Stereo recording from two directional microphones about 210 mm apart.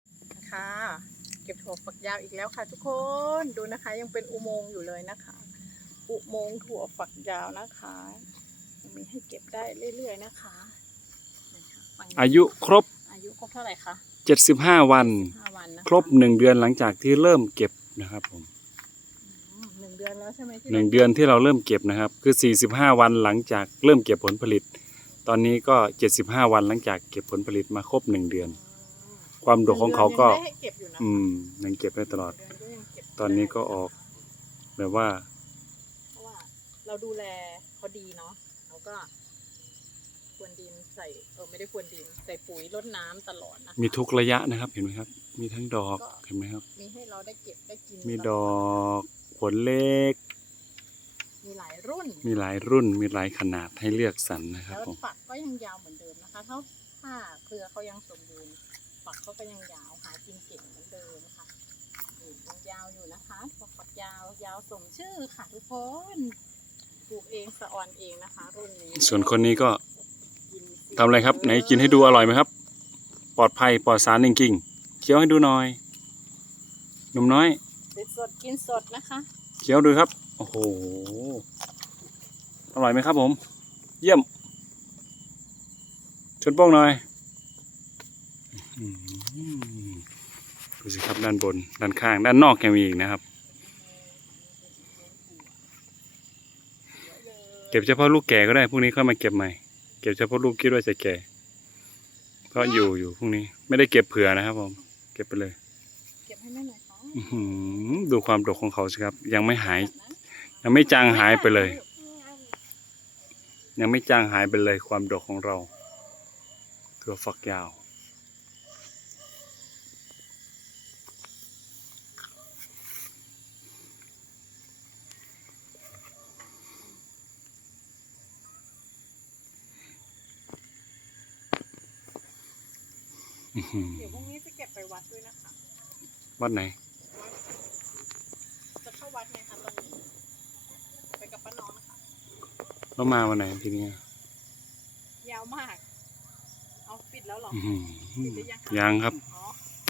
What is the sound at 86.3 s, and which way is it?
Speech, 5° left (ahead or behind).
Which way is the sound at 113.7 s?
10° left (ahead or behind).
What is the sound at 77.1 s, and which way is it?
Speech, 5° left (ahead or behind).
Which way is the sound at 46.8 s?
15° right (ahead or behind).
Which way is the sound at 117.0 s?
15° left (ahead or behind).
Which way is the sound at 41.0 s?
5° right (ahead or behind).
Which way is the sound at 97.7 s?
5° right (ahead or behind).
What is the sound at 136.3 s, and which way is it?
Speech, 15° left (ahead or behind).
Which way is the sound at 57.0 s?
5° left (ahead or behind).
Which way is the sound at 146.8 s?
5° left (ahead or behind).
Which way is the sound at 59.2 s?
5° left (ahead or behind).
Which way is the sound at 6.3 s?
10° left (ahead or behind).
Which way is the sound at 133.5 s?
Centre (ahead or behind).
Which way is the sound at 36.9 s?
5° left (ahead or behind).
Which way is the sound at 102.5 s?
5° right (ahead or behind).